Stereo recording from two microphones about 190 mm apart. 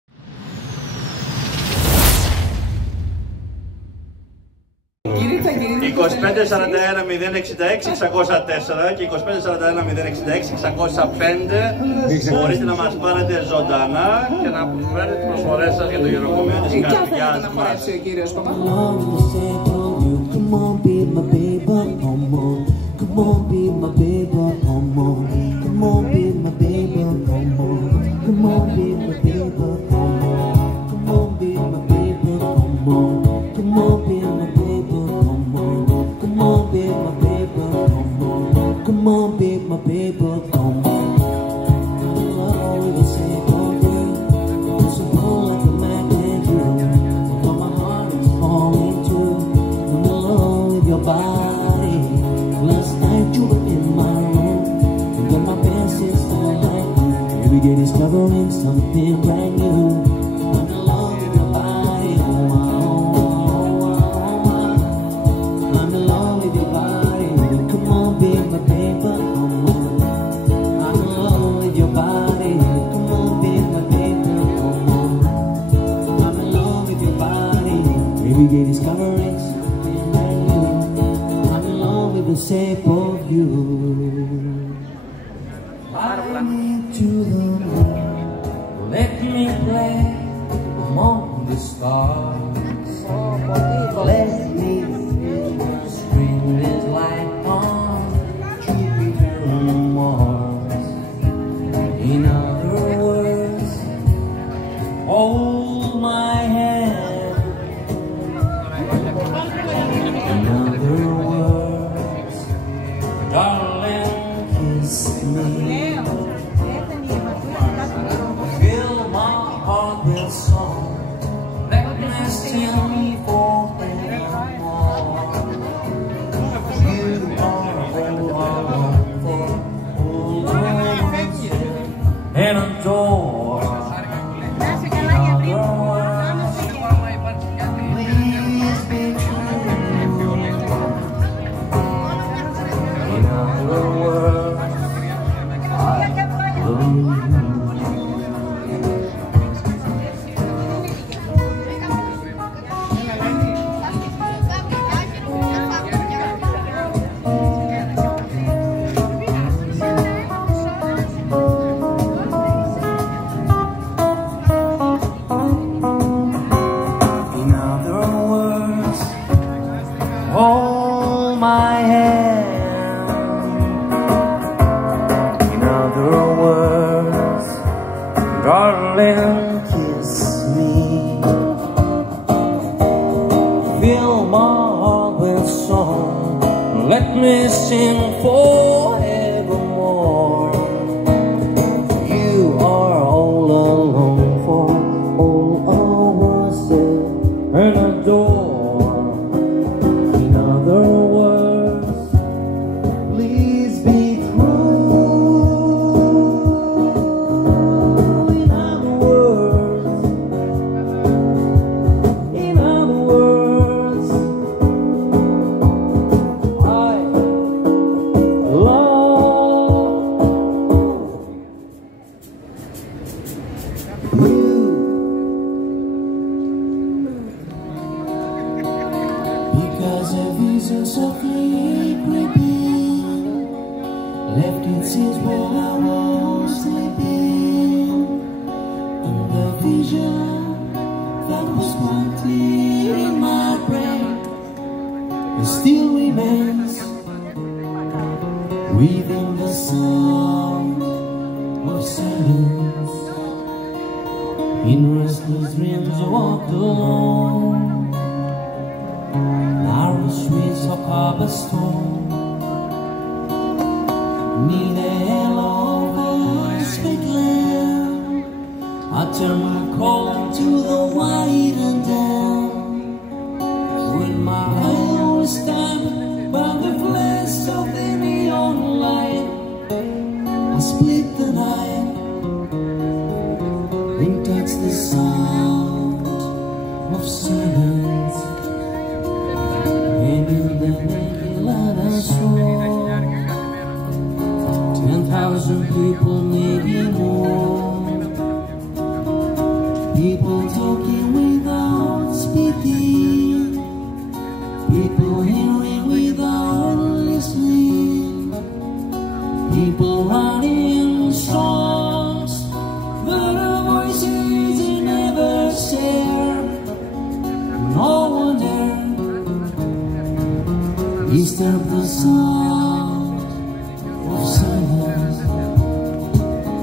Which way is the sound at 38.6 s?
35° left (ahead or behind).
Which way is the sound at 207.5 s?
50° right (ahead or behind).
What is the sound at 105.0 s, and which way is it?
Music, 45° left (ahead or behind).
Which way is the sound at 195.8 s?
55° right (ahead or behind).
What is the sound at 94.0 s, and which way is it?
Music, 50° left (ahead or behind).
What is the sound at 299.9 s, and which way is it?
Music, 25° left (ahead or behind).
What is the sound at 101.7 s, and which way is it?
Music, 50° left (ahead or behind).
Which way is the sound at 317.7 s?
25° left (ahead or behind).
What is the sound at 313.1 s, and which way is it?
Music, 25° left (ahead or behind).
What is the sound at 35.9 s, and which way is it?
Music, 35° left (ahead or behind).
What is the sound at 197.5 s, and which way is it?
Music, 40° right (ahead or behind).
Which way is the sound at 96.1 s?
50° left (ahead or behind).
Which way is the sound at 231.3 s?
30° left (ahead or behind).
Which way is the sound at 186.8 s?
35° right (ahead or behind).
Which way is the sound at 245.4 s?
35° left (ahead or behind).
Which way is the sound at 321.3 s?
25° left (ahead or behind).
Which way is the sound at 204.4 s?
55° right (ahead or behind).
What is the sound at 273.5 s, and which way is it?
Music, 30° left (ahead or behind).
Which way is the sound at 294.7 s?
25° left (ahead or behind).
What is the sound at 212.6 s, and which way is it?
Music, 40° right (ahead or behind).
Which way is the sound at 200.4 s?
55° right (ahead or behind).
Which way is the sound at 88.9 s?
55° left (ahead or behind).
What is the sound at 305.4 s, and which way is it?
Music, 25° left (ahead or behind).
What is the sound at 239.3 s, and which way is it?
Music, 35° left (ahead or behind).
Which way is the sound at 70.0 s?
35° left (ahead or behind).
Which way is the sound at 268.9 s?
35° left (ahead or behind).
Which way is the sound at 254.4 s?
35° left (ahead or behind).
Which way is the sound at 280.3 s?
30° left (ahead or behind).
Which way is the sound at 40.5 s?
30° left (ahead or behind).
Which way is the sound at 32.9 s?
35° left (ahead or behind).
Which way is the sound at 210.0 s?
50° right (ahead or behind).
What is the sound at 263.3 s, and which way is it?
Music, 30° left (ahead or behind).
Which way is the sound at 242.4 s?
35° left (ahead or behind).